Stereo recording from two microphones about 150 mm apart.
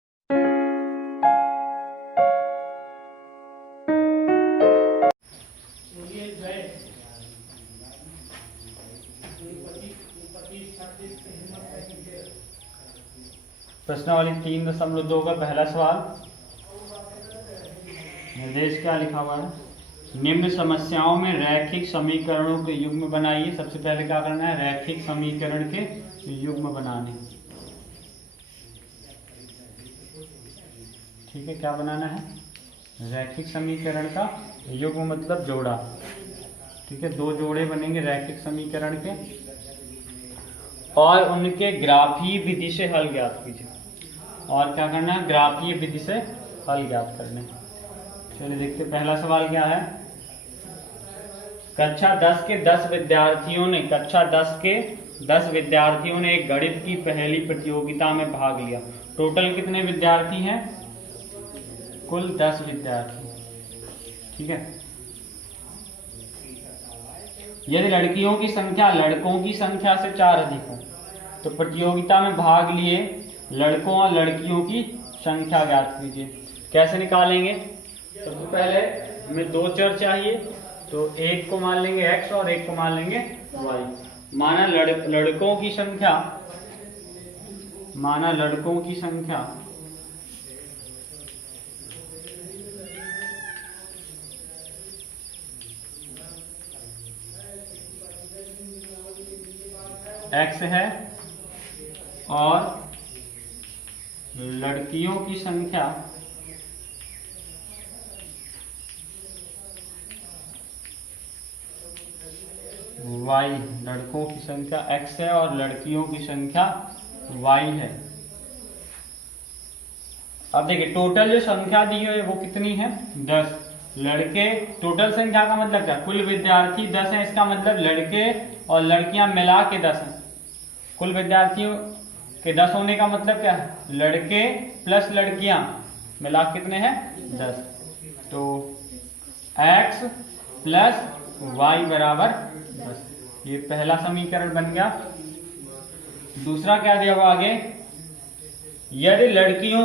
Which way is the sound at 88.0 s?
40° left (ahead or behind).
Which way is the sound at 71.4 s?
40° left (ahead or behind).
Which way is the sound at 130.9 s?
45° left (ahead or behind).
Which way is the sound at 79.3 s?
70° left (ahead or behind).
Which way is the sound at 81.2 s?
20° left (ahead or behind).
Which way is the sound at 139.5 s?
35° left (ahead or behind).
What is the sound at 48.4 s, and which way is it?
A man's voice, 40° left (ahead or behind).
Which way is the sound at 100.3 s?
25° left (ahead or behind).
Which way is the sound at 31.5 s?
30° left (ahead or behind).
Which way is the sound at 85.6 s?
40° left (ahead or behind).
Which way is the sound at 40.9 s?
30° left (ahead or behind).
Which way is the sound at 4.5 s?
Centre (ahead or behind).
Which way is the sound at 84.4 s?
90° left.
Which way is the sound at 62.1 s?
40° left (ahead or behind).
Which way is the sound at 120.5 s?
40° left (ahead or behind).